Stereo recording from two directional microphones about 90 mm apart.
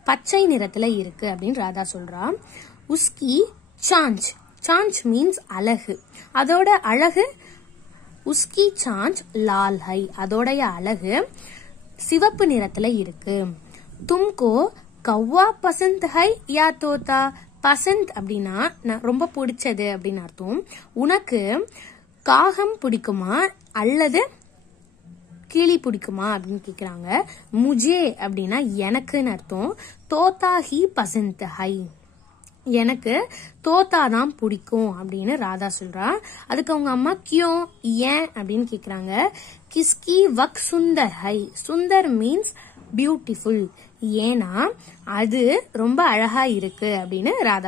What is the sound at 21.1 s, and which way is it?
Speech, 40° left (ahead or behind).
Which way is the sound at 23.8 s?
35° left (ahead or behind).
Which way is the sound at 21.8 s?
40° left (ahead or behind).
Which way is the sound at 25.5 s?
40° left (ahead or behind).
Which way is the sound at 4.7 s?
20° left (ahead or behind).